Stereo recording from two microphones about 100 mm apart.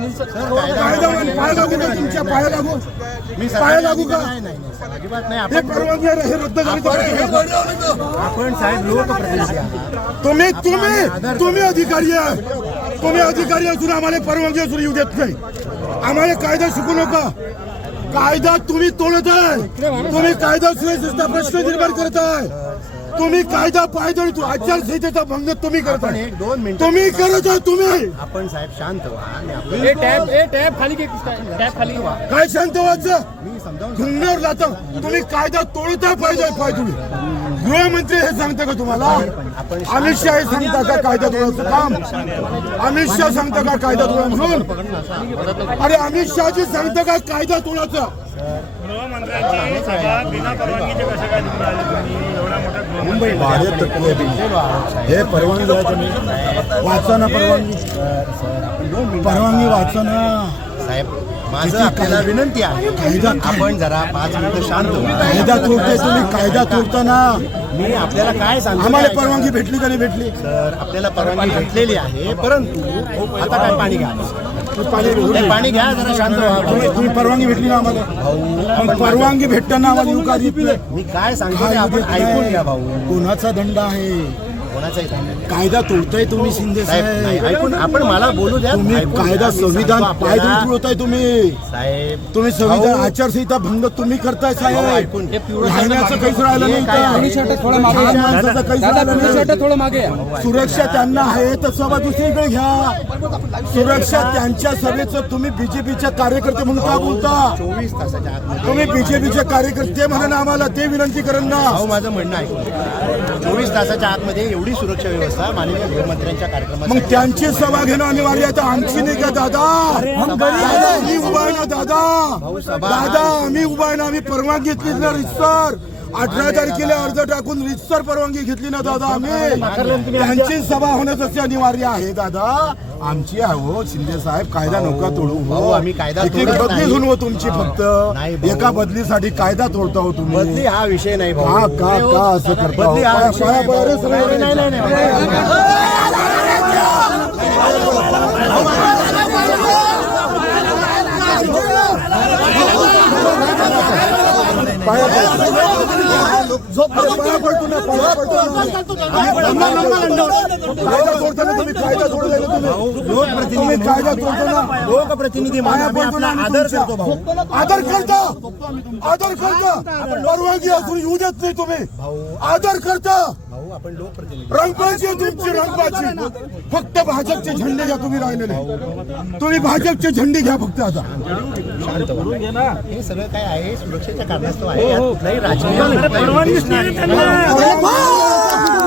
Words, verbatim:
पाय लागू ना तुमच्या पाया लागू मी पाया लागू का अजिबात नाही आपण परवानगी हे रद्द आपण साहेब लोकप्रतिनिधी आहात तुम्ही तुम्ही तुम्ही अधिकारी आहे तुम्ही अधिकारी असून आम्हाला परवानगी असून येऊ देत नाही आम्हाला कायदा शिकू नका कायदा तुम्ही तोडत आहे तुम्ही कायदा सुव्यवस्थेचा प्रश्न निर्माण करत आहे तुम्ही कायदा पायदळी आचारसंहितेचा भंग तुम्ही करता एक दोन मिनिट तुम्ही करत आहे तुम्ही आपण साहेब शांत व्हा टॅब टॅब खाली टॅब खाली काय शांत व्हायचं मी समजावून गुन्ह्यावर जातो तुम्ही कायदा तोडता पाहिजे पायदळी गृहमंत्री हे सांगता का तुम्हाला अमित शाह हे सांगता का कायदा तोडायचं काम अमित शाह सांगता का कायदा तोडा म्हणून अरे अमित शहाजी सांगता का कायदा तोडायचा गृहमंत्र्यांची सभा बिना परवानगीचे कशा काय तुम्ही आले तुम्ही एवढा मोठा मुंबई हे परवानगी द्या तुम्ही वाचा ना परवानगी परवानगी वाचा ना साहेब माझं आपल्याला विनंती आहे कायदा आपण जरा पाच मिनिटं शांत व्हा कायदा तोडते तुम्ही कायदा तोडताना मी आपल्याला काय सांगतो आम्हाला परवानगी भेटली का नाही भेटली तर आपल्याला परवानगी भेटलेली आहे परंतु आता काय पाणी घ्या पाणी पाणी घ्या जरा शांत व्हा तुम्ही परवानगी भेटली ना आम्हाला परवानगी भेटताना आम्हाला येऊ का मी काय सांगतो ऐकून घ्या भाऊ कोणाचा दंड आहे कायदा तोडताय तुम्ही शिंदे साहेब ऐकून आपण मला बोलू द्या तुम्ही कायदा संविधान पायदळी तोडताय तुम्ही साहेब तुम्ही संविधान आचारसंहिता भंग तुम्ही करताय साहेब ऐकून राहण्याचं काहीच राहिलं नाही थोडं मागे सुरक्षा त्यांना आहे तर सभा दुसरीकडे घ्या सुरक्षा त्यांच्या सभेचं तुम्ही बीजेपीच्या कार्यकर्ते म्हणून का बोलता चोवीस तासाच्या आत तुम्ही बीजेपीचे कार्यकर्ते म्हणून आम्हाला ते विनंती करेन ना माझं म्हणणं आहे चोवीस तासाच्या आतमध्ये एवढी सुरक्षा व्यवस्था माननीय गृहमंत्र्यांच्या कार्यक्रमात मग त्यांची सभा घेणं अनिवार्य आहे आमची नाही का दादा मी उभा आहे ना दादा दादा आम्ही उभा आहे ना आम्ही परवानगी घेतली ना रितसर अठरा तारखेला अर्ज टाकून रितसर परवानगी घेतली ना दादा आम्ही त्यांची सभा होणं असे अनिवार्य आहे दादा आमची आहे हो शिंदे साहेब कायदा नका तोडू हो आम्ही कायदा बदली घेऊन हो तुमची फक्त एका बदलीसाठी कायदा तोडता हो तुम्ही बदली हा विषय नाही भाऊ हा का का असं करता पाया पडतो ना पाया पडतो कायदा तोडताना तुम्ही कायदा तोडला तुम्ही कायदा तोडताना लोकप्रतिनिधी आपला आदर करतो आदर करता आदर करता परवानगी असून येऊ देत नाही तुम्ही आदर करता आपण लोकप्रतिनिधी रंगबाजी तुमची रंगबाजी फक्त भाजपचे झेंडे घ्या तुम्ही राहिलेले तुम्ही भाजपचे झेंडे घ्या फक्त आता हे सगळं काय आहे सुरक्षेच्या कारणास्तव आहे कुठलाही राजकीय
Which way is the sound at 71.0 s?
10° left (ahead or behind).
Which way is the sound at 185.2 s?
20° left (ahead or behind).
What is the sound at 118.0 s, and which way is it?
Speech, centre (ahead or behind).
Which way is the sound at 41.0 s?
5° right (ahead or behind).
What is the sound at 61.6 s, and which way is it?
Speech, centre (ahead or behind).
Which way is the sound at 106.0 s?
Centre (ahead or behind).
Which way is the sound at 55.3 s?
20° left (ahead or behind).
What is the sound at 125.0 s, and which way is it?
Speech, 15° left (ahead or behind).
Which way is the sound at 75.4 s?
10° left (ahead or behind).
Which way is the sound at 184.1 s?
25° left (ahead or behind).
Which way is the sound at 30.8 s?
90° right.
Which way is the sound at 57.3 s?
30° left (ahead or behind).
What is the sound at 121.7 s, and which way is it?
Speech, 10° left (ahead or behind).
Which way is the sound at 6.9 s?
25° left (ahead or behind).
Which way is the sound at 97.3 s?
85° right.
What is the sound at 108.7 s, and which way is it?
Speech, 5° left (ahead or behind).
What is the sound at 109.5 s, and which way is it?
Speech, centre (ahead or behind).